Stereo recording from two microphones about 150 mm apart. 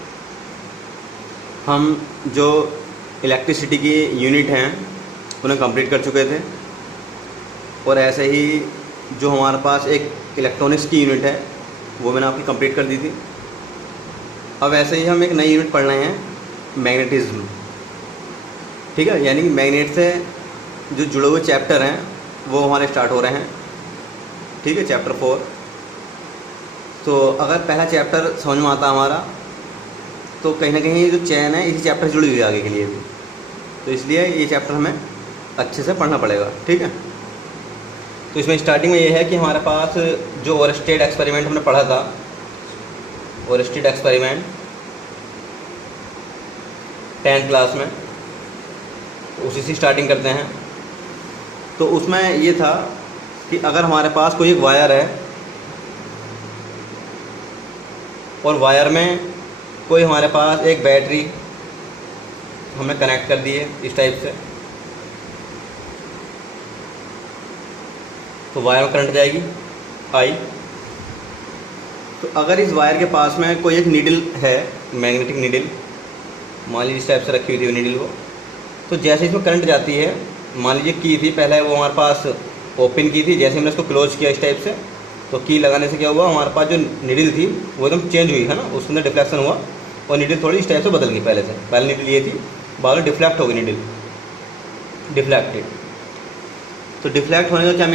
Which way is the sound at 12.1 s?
20° right (ahead or behind).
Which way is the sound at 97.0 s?
15° right (ahead or behind).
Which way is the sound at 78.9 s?
10° right (ahead or behind).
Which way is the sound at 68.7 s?
10° right (ahead or behind).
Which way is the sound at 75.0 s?
5° right (ahead or behind).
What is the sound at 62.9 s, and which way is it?
Speech, 10° right (ahead or behind).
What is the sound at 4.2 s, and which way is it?
Speech, 15° right (ahead or behind).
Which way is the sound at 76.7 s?
10° right (ahead or behind).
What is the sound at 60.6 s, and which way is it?
Speech, 10° right (ahead or behind).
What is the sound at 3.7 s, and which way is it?
Speech, 5° right (ahead or behind).